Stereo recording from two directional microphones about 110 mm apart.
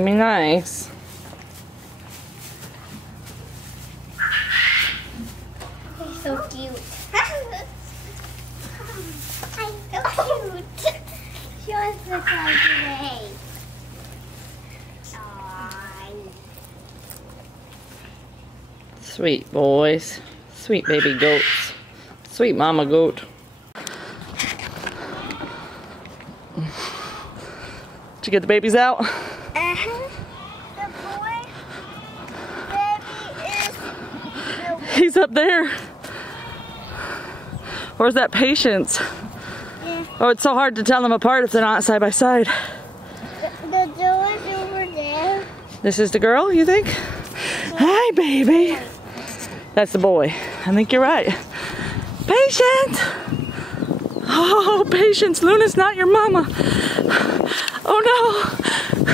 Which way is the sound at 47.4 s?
5° right (ahead or behind).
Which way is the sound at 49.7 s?
10° left (ahead or behind).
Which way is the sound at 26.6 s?
5° left (ahead or behind).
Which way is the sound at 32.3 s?
5° left (ahead or behind).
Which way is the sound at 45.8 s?
10° left (ahead or behind).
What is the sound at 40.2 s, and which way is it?
Speech, 10° left (ahead or behind).